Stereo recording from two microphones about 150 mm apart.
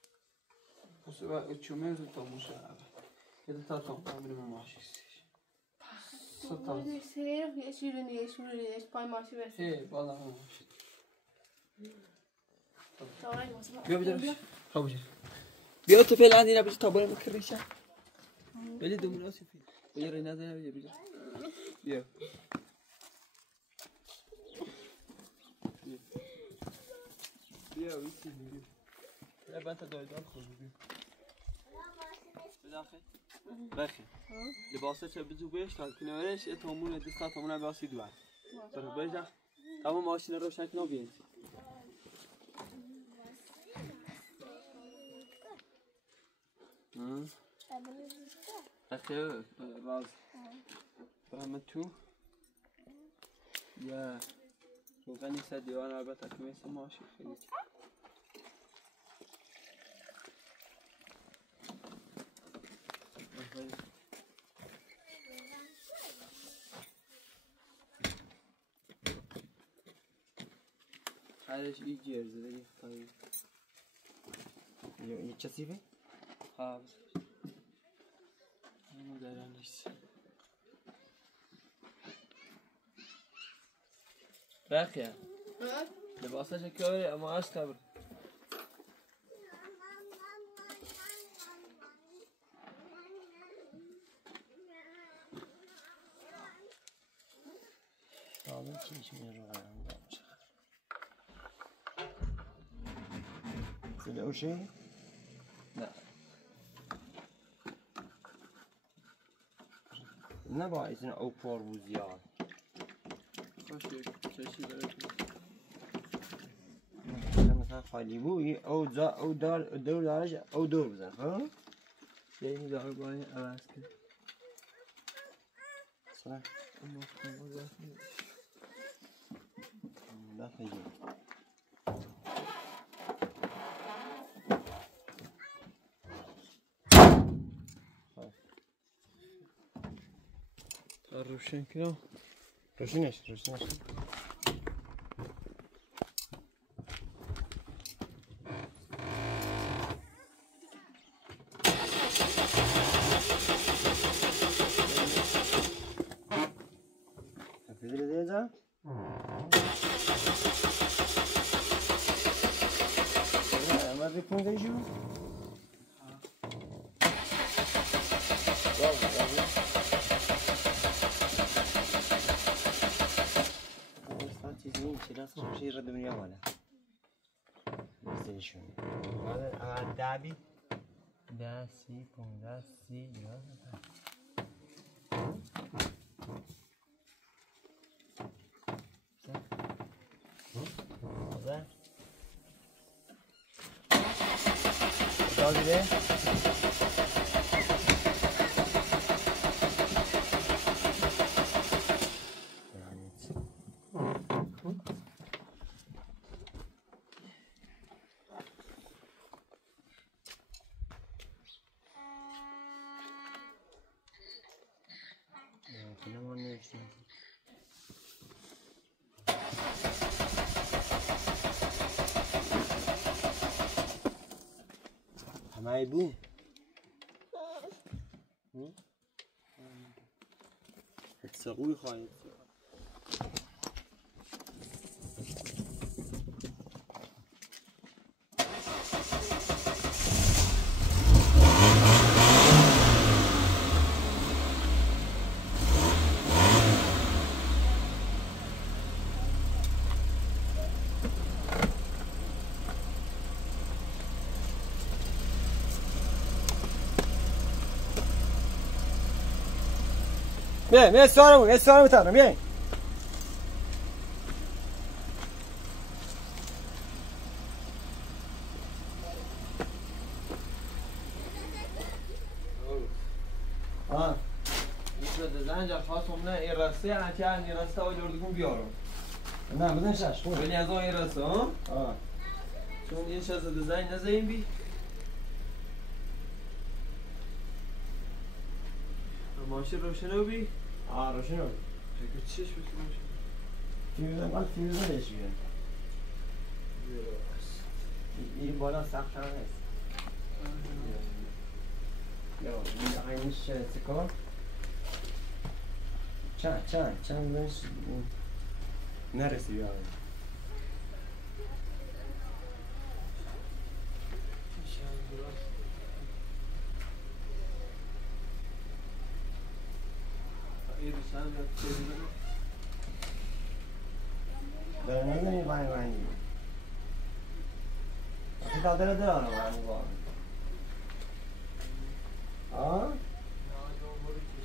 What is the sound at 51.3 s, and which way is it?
Speech, 10° right (ahead or behind).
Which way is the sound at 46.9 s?
Centre (ahead or behind).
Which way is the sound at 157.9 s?
5° left (ahead or behind).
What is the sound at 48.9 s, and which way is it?
Speech, 10° left (ahead or behind).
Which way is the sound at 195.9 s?
55° right (ahead or behind).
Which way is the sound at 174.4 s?
5° right (ahead or behind).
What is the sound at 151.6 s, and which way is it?
Vehicle, 55° right (ahead or behind).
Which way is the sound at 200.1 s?
50° right (ahead or behind).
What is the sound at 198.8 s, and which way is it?
Engine, 65° right (ahead or behind).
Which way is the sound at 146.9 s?
15° right (ahead or behind).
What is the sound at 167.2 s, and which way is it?
Vehicle, 60° right (ahead or behind).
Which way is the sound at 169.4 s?
55° right (ahead or behind).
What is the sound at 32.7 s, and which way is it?
Speech, 10° right (ahead or behind).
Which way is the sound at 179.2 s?
5° right (ahead or behind).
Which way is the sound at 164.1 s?
20° left (ahead or behind).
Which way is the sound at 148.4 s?
40° right (ahead or behind).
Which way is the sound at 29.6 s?
5° left (ahead or behind).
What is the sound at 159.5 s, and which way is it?
Vehicle, 50° right (ahead or behind).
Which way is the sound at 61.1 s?
10° right (ahead or behind).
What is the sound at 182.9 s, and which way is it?
Speech, 10° right (ahead or behind).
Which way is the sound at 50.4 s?
10° right (ahead or behind).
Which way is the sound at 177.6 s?
30° right (ahead or behind).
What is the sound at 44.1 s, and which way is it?
Music, 5° left (ahead or behind).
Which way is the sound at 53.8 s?
10° right (ahead or behind).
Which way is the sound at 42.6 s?
10° left (ahead or behind).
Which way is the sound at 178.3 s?
5° right (ahead or behind).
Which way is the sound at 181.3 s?
5° right (ahead or behind).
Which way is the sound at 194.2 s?
45° right (ahead or behind).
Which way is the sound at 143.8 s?
10° left (ahead or behind).